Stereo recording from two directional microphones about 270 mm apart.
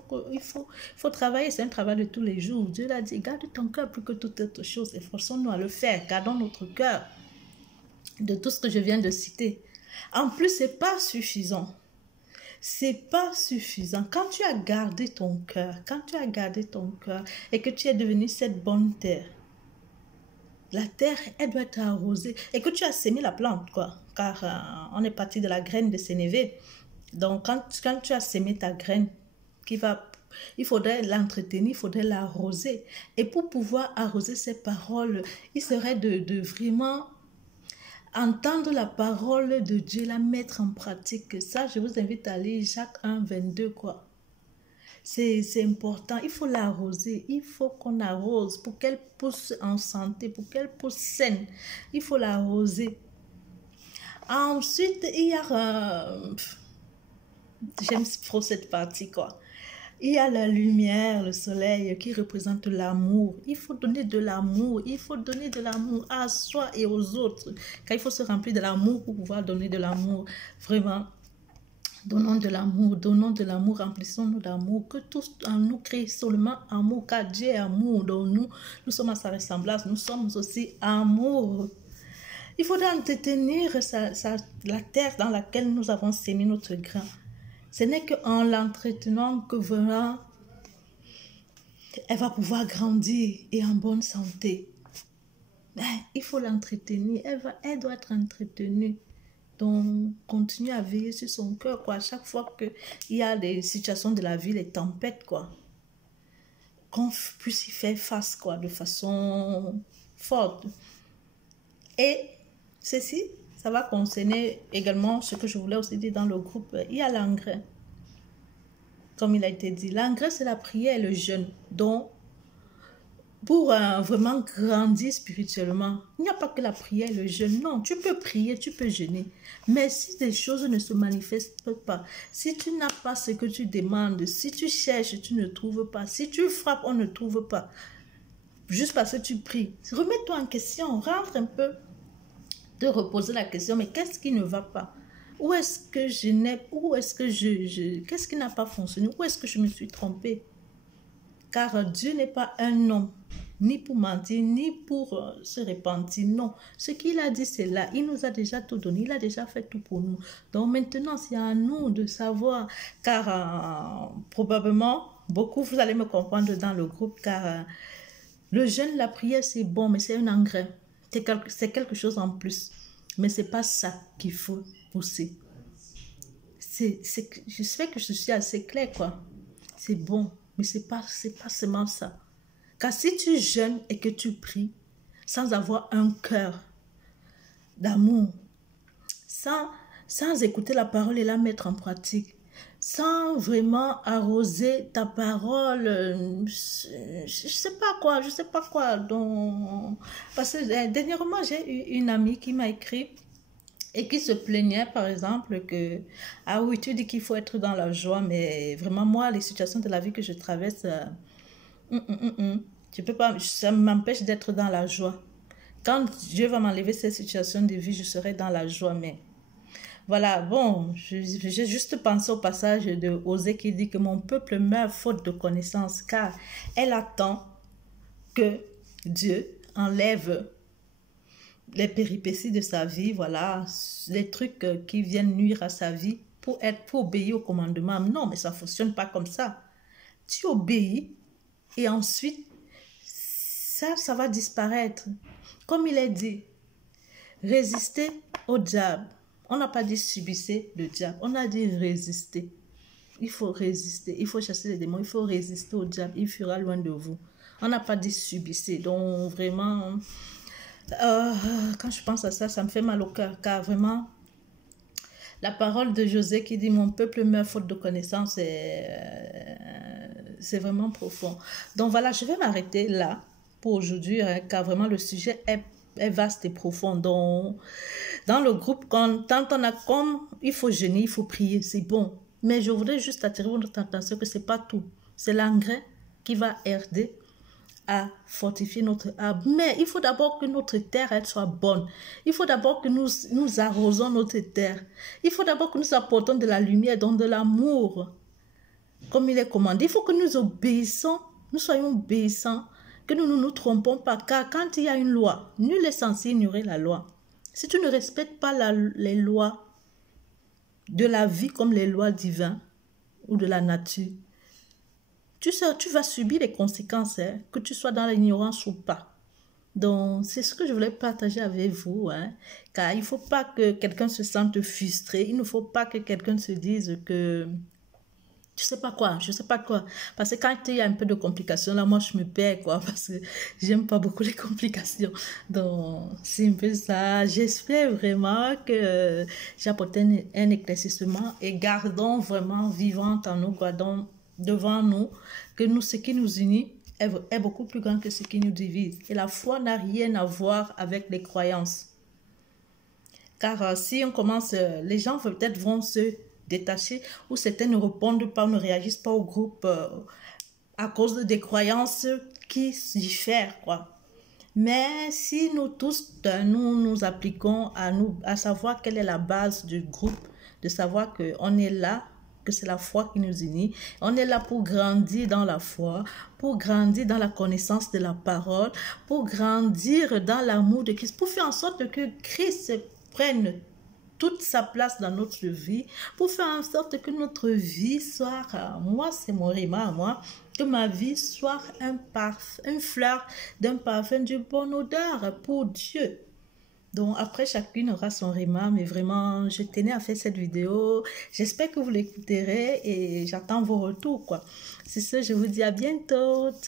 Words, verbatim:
Il faut, il faut travailler, c'est un travail de tous les jours. Dieu l'a dit, garde ton cœur plus que toute autre chose. Efforçons-nous à le faire. Gardons notre cœur de tout ce que je viens de citer. En plus, ce n'est pas suffisant. Ce n'est pas suffisant. Quand tu as gardé ton cœur, quand tu as gardé ton cœur et que tu es devenu cette bonne terre, la terre, elle doit être arrosée et que tu as sémé la plante, quoi. Car euh, on est parti de la graine de sénévé. Donc, quand, quand tu as sémé ta graine, qui va, il faudrait l'entretenir, il faudrait l'arroser. Et pour pouvoir arroser ces paroles, il serait de, de vraiment entendre la parole de Dieu, la mettre en pratique. Ça, je vous invite à lire Jacques un, vingt-deux, quoi. C'est important, il faut l'arroser, il faut qu'on arrose pour qu'elle pousse en santé, pour qu'elle pousse saine. Il faut l'arroser. Ensuite, il y a... Euh, j'aime trop cette partie, quoi. Il y a la lumière, le soleil qui représente l'amour. Il faut donner de l'amour, il faut donner de l'amour à soi et aux autres. Car il faut se remplir de l'amour pour pouvoir donner de l'amour, vraiment. Donnons de l'amour, donnons de l'amour, remplissons-nous d'amour, que tous en nous crée seulement amour, car Dieu est amour, donc nous, nous sommes à sa ressemblance, nous sommes aussi amour. Il faudra entretenir sa, sa, la terre dans laquelle nous avons sémé notre grain. Ce n'est qu'en l'entretenant que vraiment, elle va pouvoir grandir et en bonne santé. Mais il faut l'entretenir, elle, elle doit être entretenue. Donc, continue à veiller sur son cœur, quoi. À chaque fois qu'il y a des situations de la vie, les tempêtes, quoi. Qu'on puisse y faire face, quoi, de façon forte. Et ceci, ça va concerner également ce que je voulais aussi dire dans le groupe. Il y a l'engrais. Comme il a été dit, l'engrais, c'est la prière et le jeûne. Donc, pour euh, vraiment grandir spirituellement, il n'y a pas que la prière et le jeûne. Non, tu peux prier, tu peux jeûner. Mais si des choses ne se manifestent pas, si tu n'as pas ce que tu demandes, si tu cherches, tu ne trouves pas, si tu frappes, on ne trouve pas, juste parce que tu pries, remets-toi en question, rentre un peu, te reposer la question, mais qu'est-ce qui ne va pas? Où est-ce que je n'ai, où est-ce que je, je qu'est-ce qui n'a pas fonctionné? Où est-ce que je me suis trompée? Car Dieu n'est pas un homme, ni pour mentir, ni pour euh, se repentir. Non, ce qu'il a dit, c'est là. Il nous a déjà tout donné. Il a déjà fait tout pour nous. Donc maintenant, c'est à nous de savoir. Car euh, probablement, beaucoup, vous allez me comprendre dans le groupe, car euh, le jeûne, la prière, c'est bon, mais c'est un engrais. C'est quelque, c'est quelque chose en plus. Mais ce n'est pas ça qu'il faut pousser. C'est, c'est, je sais que je suis assez claire, quoi. C'est bon. Mais ce n'est pas, c'est pas seulement ça. Car si tu jeûnes et que tu pries, sans avoir un cœur d'amour, sans, sans écouter la parole et la mettre en pratique, sans vraiment arroser ta parole, je ne sais pas quoi, je ne sais pas quoi. Donc, parce que dernièrement, j'ai eu une amie qui m'a écrit et qui se plaignait, par exemple, que, ah oui, tu dis qu'il faut être dans la joie, mais vraiment, moi, les situations de la vie que je traverse, euh, Mm, mm, mm, mm. Je peux pas, ça m'empêche d'être dans la joie. Quand Dieu va m'enlever cette situation de vie, je serai dans la joie. Mais voilà, bon, j'ai juste pensé au passage de Osée qui dit que mon peuple meurt faute de connaissance, car elle attend que Dieu enlève les péripéties de sa vie, voilà, les trucs qui viennent nuire à sa vie pour, être, pour obéir au commandement. Non, mais ça ne fonctionne pas comme ça. Tu obéis et ensuite, ça, ça va disparaître. Comme il est dit, résister au diable. On n'a pas dit subissez le diable, on a dit résister. Il faut résister, il faut chasser les démons, il faut résister au diable, il fuira loin de vous. On n'a pas dit subissez, donc vraiment, euh, quand je pense à ça, ça me fait mal au cœur, car vraiment, la parole de Josée qui dit « Mon peuple meurt faute de connaissance », c'est vraiment profond. Donc voilà, je vais m'arrêter là pour aujourd'hui, hein, car vraiment le sujet est, est vaste et profond. Donc, dans le groupe, quand, tant on a comme, il faut jeûner, il faut prier, c'est bon. Mais je voudrais juste attirer votre attention que ce n'est pas tout. C'est l'engrais qui va aider à fortifier notre arbre. Mais il faut d'abord que notre terre elle soit bonne. Il faut d'abord que nous, nous arrosons notre terre. Il faut d'abord que nous apportons de la lumière, donc de l'amour, comme il est commandé. Il faut que nous obéissons, nous soyons obéissants, que nous ne nous trompons pas. Car quand il y a une loi, nul n'est censé ignorer la loi. Si tu ne respectes pas la, les lois de la vie comme les lois divines ou de la nature, tu, sais, tu vas subir les conséquences, hein, que tu sois dans l'ignorance ou pas. Donc, c'est ce que je voulais partager avec vous, hein, car il ne faut pas que quelqu'un se sente frustré, il ne faut pas que quelqu'un se dise que je sais pas quoi, je sais pas quoi. Parce que quand il y a un peu de complications, là, moi, je me perds, quoi, parce que j'aime pas beaucoup les complications. Donc, c'est un peu ça. J'espère vraiment que j'ai apporté un, un éclaircissement et gardons vraiment vivante en nous, gardons devant nous, que nous, ce qui nous unit est, est beaucoup plus grand que ce qui nous divise. Et la foi n'a rien à voir avec les croyances. Car euh, si on commence, euh, les gens peut-être vont se détacher, ou certains ne répondent pas, ne réagissent pas au groupe euh, à cause des croyances qui diffèrent, quoi. Mais si nous tous, nous nous appliquons à, nous, à savoir quelle est la base du groupe, de savoir qu'on est là, que c'est la foi qui nous unit, on est là pour grandir dans la foi, pour grandir dans la connaissance de la parole, pour grandir dans l'amour de Christ, pour faire en sorte que Christ prenne toute sa place dans notre vie, pour faire en sorte que notre vie soit, moi c'est mon rima, moi, que ma vie soit un parfum, une fleur d'un parfum de bonne odeur pour Dieu. Donc après, chacune aura son rima, mais vraiment, je tenais à faire cette vidéo. J'espère que vous l'écouterez et j'attends vos retours, quoi. C'est ça, je vous dis à bientôt.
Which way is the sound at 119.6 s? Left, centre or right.
Centre.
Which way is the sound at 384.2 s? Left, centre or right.
Centre.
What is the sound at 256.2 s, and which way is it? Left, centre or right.
Speech, right.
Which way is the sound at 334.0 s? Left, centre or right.
Centre.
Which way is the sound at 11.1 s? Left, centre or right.
Right.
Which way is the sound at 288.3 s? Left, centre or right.
Centre.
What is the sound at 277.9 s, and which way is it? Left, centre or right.
Owl, right.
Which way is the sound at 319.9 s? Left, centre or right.
Right.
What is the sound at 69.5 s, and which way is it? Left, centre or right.
A woman's voice, centre.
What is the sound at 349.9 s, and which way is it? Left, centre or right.
Speech, centre.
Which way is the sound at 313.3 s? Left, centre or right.
Centre.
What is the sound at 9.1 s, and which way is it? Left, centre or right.
A woman's voice, right.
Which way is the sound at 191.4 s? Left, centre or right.
Centre.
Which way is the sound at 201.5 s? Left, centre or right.
Right.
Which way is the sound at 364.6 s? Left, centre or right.
Right.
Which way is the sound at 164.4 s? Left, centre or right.
Centre.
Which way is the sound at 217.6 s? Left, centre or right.
Centre.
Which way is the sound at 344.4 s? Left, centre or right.
Right.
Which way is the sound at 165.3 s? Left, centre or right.
Right.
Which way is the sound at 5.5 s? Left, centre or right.
Right.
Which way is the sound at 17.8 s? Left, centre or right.
Right.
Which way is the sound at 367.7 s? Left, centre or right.
Right.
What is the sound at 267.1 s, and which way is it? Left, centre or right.
Speech, right.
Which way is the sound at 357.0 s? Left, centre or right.
Centre.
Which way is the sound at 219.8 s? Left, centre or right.
Right.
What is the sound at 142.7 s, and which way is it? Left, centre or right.
Speech, centre.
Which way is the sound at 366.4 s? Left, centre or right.
Centre.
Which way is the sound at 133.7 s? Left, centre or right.
Centre.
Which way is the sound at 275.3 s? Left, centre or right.
Right.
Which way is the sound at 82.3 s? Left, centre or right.
Right.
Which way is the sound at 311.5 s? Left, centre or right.
Centre.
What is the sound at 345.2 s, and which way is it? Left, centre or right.
Speech, centre.